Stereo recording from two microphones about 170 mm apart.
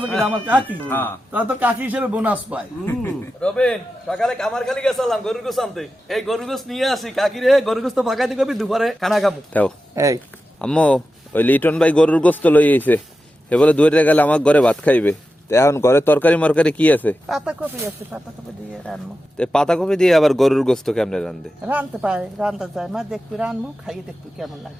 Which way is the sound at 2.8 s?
10° left (ahead or behind).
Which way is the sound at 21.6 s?
10° right (ahead or behind).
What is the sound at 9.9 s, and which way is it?
Speech, 20° right (ahead or behind).